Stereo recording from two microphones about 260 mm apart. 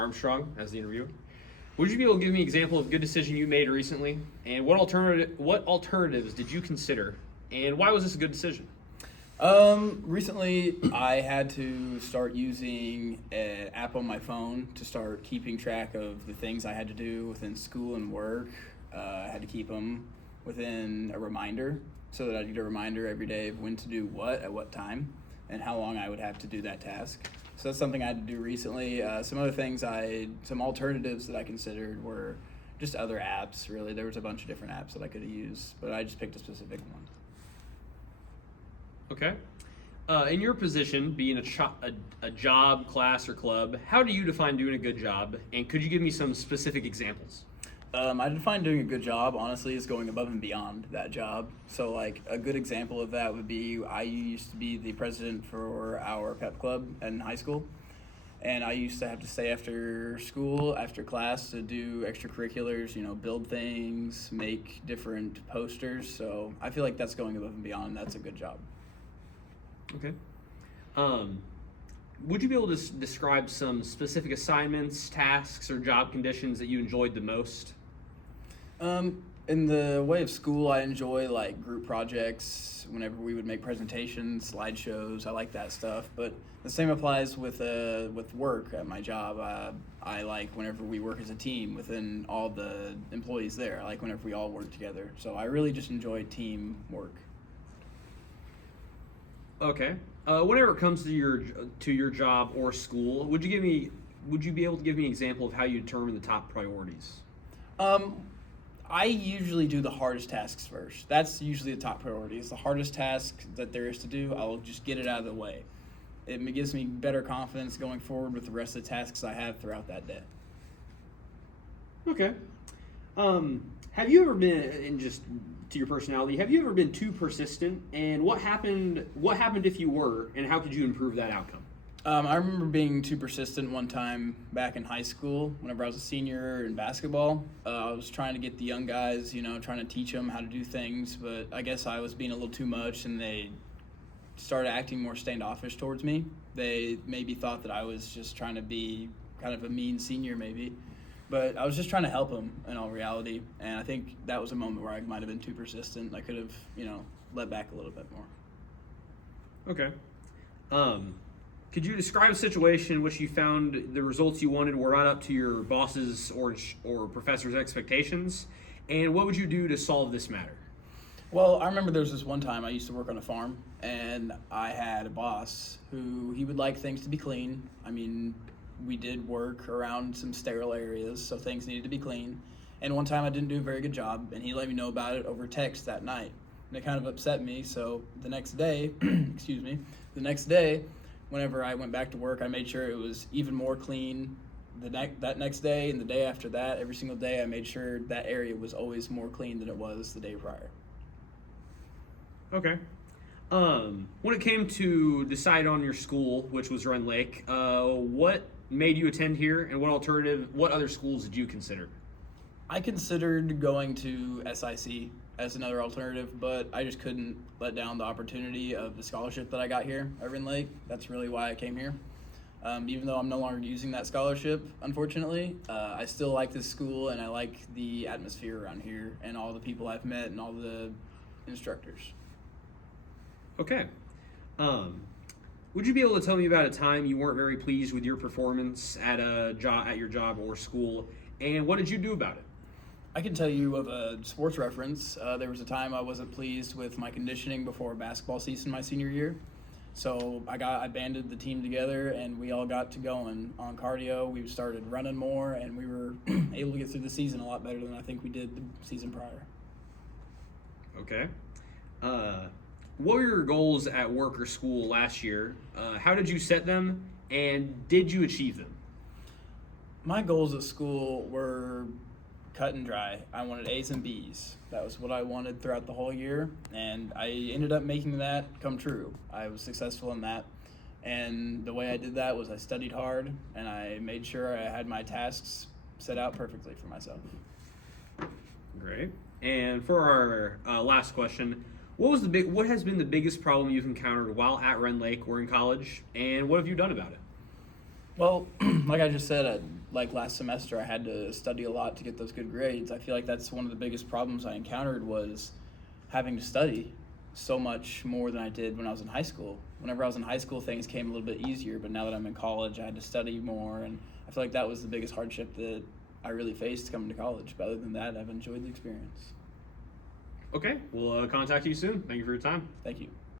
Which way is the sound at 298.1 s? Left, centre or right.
Centre.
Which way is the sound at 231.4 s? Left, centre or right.
Centre.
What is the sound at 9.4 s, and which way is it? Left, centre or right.
Speech, centre.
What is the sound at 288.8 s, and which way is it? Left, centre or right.
Speech, left.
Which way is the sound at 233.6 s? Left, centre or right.
Left.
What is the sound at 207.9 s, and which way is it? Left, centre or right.
Speech, left.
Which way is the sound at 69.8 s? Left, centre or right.
Left.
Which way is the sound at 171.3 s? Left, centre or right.
Centre.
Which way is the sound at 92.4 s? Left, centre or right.
Centre.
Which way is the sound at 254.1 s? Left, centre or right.
Centre.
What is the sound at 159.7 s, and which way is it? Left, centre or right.
A man's voice, left.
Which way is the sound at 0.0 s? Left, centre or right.
Left.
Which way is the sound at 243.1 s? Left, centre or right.
Centre.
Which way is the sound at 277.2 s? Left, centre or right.
Centre.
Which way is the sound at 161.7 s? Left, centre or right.
Left.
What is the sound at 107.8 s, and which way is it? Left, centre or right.
Speech, centre.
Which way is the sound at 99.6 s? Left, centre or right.
Left.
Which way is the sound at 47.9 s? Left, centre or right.
Centre.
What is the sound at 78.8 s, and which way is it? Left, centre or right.
Speech, centre.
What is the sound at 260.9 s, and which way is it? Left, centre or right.
Speech, left.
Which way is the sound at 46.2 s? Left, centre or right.
Left.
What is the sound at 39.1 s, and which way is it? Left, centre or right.
Speech, left.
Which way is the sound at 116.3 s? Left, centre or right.
Centre.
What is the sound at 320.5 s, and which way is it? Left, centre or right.
Speech, left.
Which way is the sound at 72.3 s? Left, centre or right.
Left.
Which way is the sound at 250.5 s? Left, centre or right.
Centre.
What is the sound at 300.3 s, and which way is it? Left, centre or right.
A man's voice, centre.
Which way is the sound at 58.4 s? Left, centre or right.
Centre.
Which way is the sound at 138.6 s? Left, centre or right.
Centre.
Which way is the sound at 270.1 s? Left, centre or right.
Centre.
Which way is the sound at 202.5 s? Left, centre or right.
Left.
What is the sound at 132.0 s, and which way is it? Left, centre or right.
Speech, centre.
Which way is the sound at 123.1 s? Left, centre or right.
Left.